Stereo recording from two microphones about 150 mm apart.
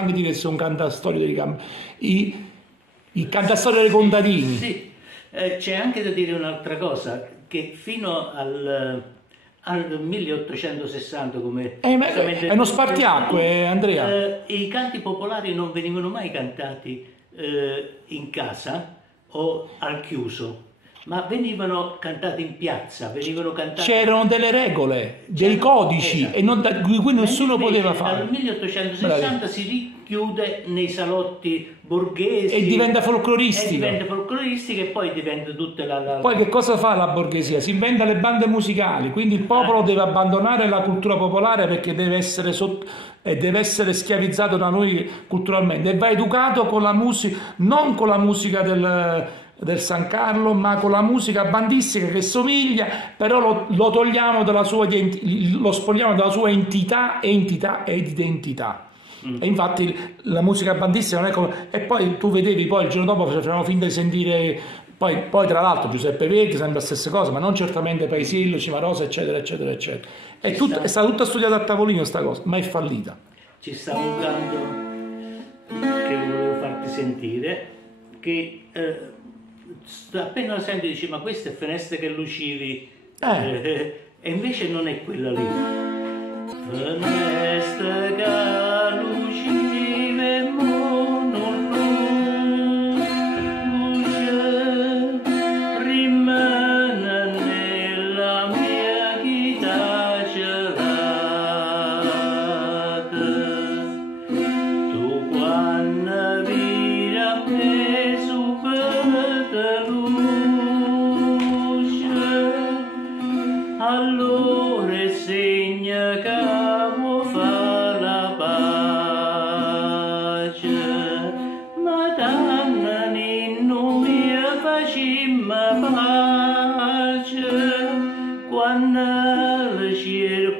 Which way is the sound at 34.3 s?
10° right (ahead or behind).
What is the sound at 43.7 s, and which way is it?
A man's voice, 30° right (ahead or behind).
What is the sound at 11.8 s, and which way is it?
A man's voice, 40° right (ahead or behind).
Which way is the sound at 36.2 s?
30° right (ahead or behind).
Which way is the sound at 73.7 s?
15° right (ahead or behind).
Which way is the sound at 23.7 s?
40° right (ahead or behind).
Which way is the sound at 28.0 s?
15° right (ahead or behind).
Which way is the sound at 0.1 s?
35° right (ahead or behind).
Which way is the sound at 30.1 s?
15° right (ahead or behind).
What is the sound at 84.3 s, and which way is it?
Speech, 15° right (ahead or behind).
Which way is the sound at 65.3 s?
25° right (ahead or behind).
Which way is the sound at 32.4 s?
40° right (ahead or behind).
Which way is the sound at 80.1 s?
15° right (ahead or behind).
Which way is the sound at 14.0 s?
15° right (ahead or behind).